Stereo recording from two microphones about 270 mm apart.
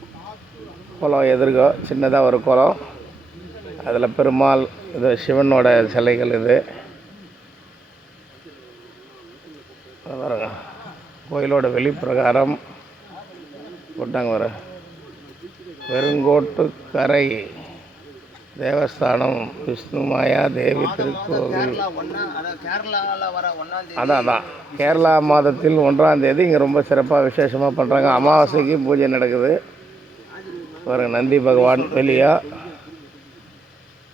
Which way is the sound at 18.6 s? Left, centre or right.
Centre.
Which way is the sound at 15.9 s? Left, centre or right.
Centre.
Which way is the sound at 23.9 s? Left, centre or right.
Centre.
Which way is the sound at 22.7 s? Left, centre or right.
Left.